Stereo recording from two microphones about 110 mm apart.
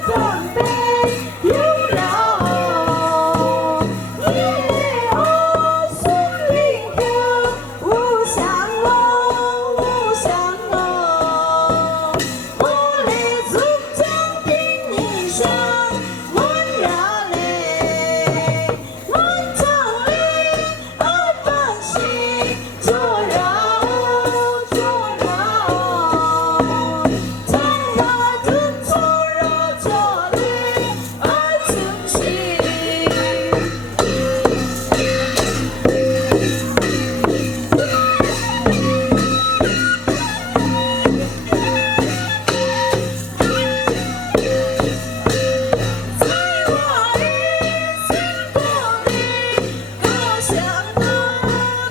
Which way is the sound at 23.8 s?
20° left (ahead or behind).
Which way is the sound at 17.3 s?
35° left (ahead or behind).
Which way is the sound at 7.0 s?
20° left (ahead or behind).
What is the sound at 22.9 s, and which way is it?
Music, 45° left (ahead or behind).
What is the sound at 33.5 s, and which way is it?
Music, 5° right (ahead or behind).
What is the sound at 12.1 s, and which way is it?
Music, 25° left (ahead or behind).